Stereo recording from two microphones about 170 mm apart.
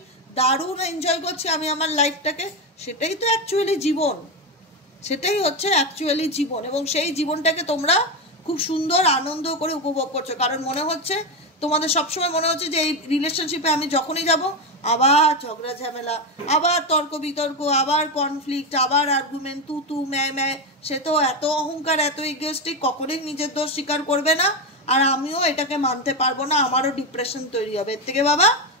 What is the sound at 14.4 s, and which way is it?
Speech, 40° left (ahead or behind).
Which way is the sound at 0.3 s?
35° left (ahead or behind).